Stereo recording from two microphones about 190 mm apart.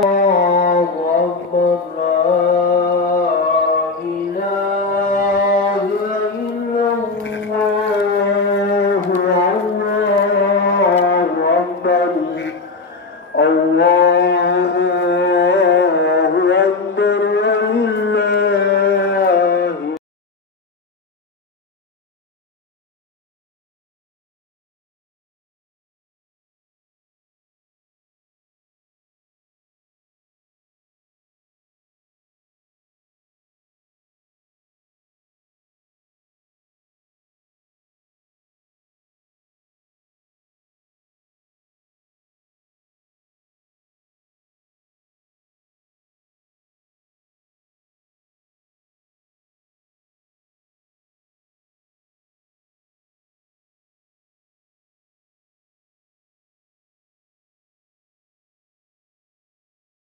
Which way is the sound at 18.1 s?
60° left (ahead or behind).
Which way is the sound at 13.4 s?
65° left (ahead or behind).